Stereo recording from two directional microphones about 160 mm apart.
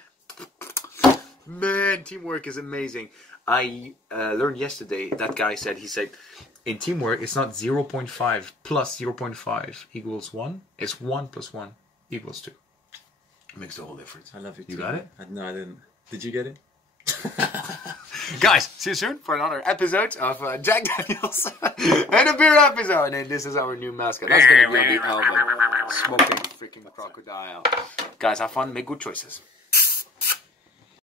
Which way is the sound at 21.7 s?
5° left (ahead or behind).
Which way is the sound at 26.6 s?
25° left (ahead or behind).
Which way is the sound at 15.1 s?
10° right (ahead or behind).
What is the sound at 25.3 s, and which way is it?
Speech, 10° right (ahead or behind).